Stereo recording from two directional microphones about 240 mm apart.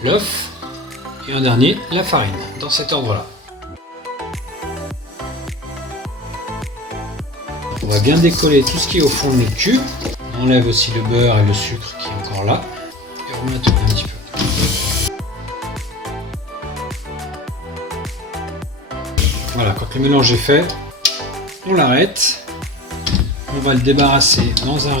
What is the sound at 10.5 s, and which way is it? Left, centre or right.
Speech, right.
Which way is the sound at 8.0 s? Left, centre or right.
Right.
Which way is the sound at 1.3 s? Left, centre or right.
Right.